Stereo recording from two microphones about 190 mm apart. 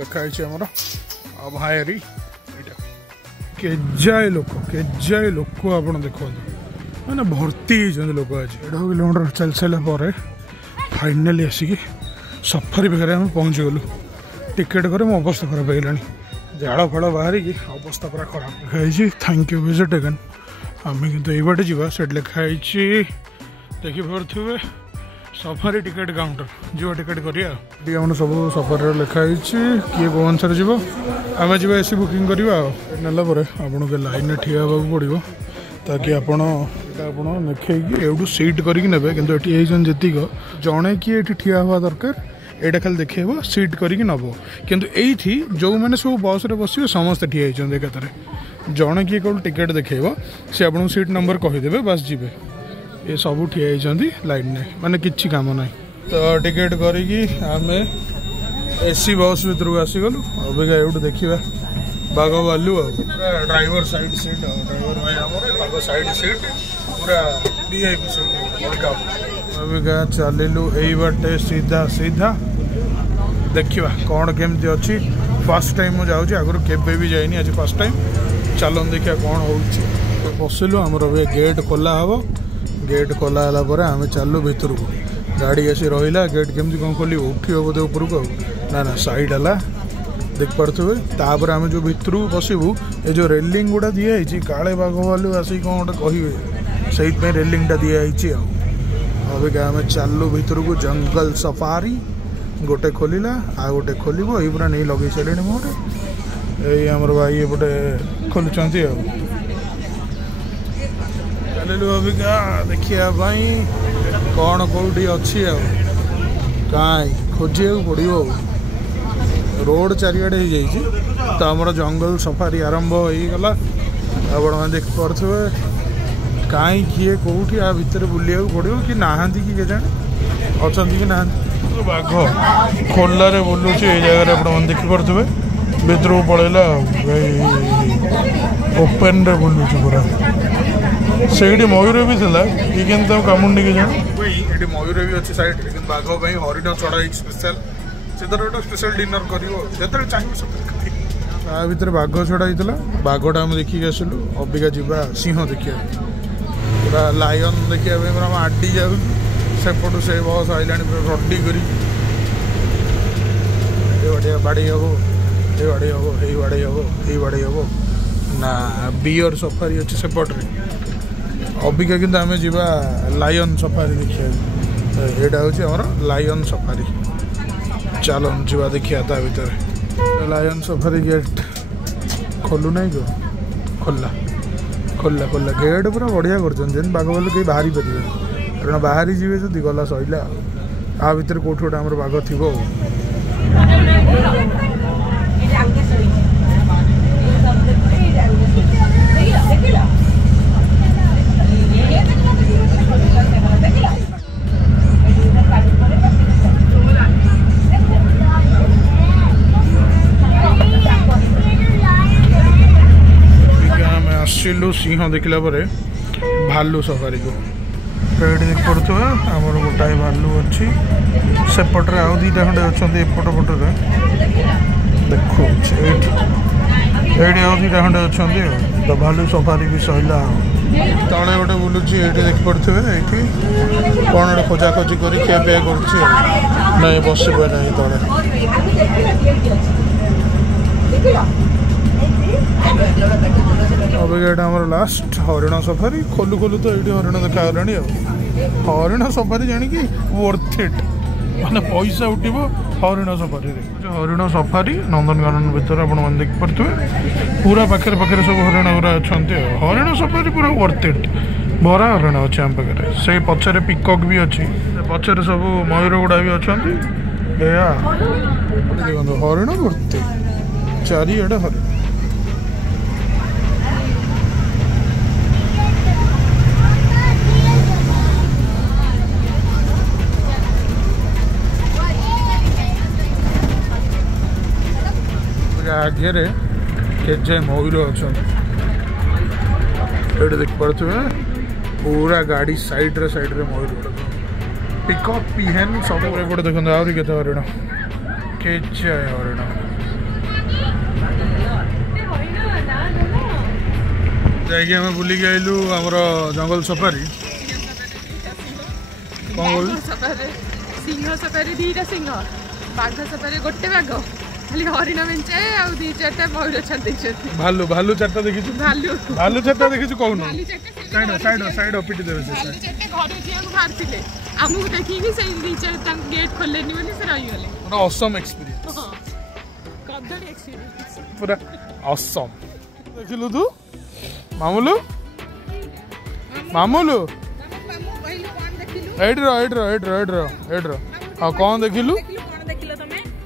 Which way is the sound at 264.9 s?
35° right (ahead or behind).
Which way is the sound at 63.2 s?
10° right (ahead or behind).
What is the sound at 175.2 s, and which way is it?
Speech, 15° right (ahead or behind).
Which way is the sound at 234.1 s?
20° right (ahead or behind).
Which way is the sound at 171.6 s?
15° right (ahead or behind).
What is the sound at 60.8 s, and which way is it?
Speech, 15° right (ahead or behind).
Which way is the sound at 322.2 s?
55° right (ahead or behind).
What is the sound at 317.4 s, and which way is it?
Speech, 5° left (ahead or behind).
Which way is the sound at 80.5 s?
35° right (ahead or behind).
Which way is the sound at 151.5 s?
20° right (ahead or behind).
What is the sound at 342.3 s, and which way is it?
Music, 90° right.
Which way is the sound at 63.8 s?
35° right (ahead or behind).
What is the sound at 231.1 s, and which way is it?
Speech, 20° right (ahead or behind).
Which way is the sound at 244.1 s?
20° right (ahead or behind).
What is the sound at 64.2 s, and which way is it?
Speech, 50° right (ahead or behind).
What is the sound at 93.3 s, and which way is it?
Speech, 15° right (ahead or behind).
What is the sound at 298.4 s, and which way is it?
Speech, 30° right (ahead or behind).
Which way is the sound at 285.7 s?
30° right (ahead or behind).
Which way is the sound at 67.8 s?
15° right (ahead or behind).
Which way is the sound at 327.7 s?
5° left (ahead or behind).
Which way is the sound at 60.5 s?
30° right (ahead or behind).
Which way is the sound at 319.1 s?
Centre (ahead or behind).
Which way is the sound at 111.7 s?
15° right (ahead or behind).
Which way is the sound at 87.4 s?
20° right (ahead or behind).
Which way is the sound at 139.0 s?
15° left (ahead or behind).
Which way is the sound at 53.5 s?
10° right (ahead or behind).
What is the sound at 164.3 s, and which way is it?
Speech, 15° right (ahead or behind).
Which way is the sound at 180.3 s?
30° right (ahead or behind).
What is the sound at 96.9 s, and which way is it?
Speech, 10° right (ahead or behind).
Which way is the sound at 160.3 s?
15° right (ahead or behind).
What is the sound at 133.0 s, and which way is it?
Speech, 15° left (ahead or behind).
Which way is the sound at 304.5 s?
10° right (ahead or behind).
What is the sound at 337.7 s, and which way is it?
Music, 55° right (ahead or behind).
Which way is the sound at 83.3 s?
20° right (ahead or behind).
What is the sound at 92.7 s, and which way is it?
Speech, 30° right (ahead or behind).